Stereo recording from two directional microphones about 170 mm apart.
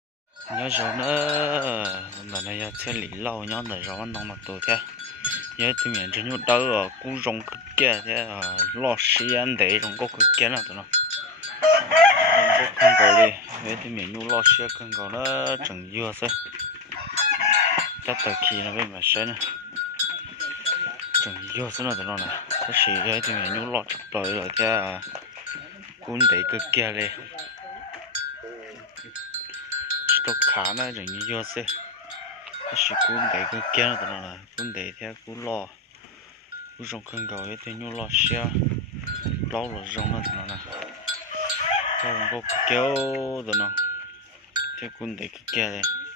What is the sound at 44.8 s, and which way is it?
Speech, 5° right (ahead or behind).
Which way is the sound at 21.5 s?
15° right (ahead or behind).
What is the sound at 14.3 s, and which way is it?
Speech, 15° right (ahead or behind).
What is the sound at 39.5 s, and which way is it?
Speech, 5° right (ahead or behind).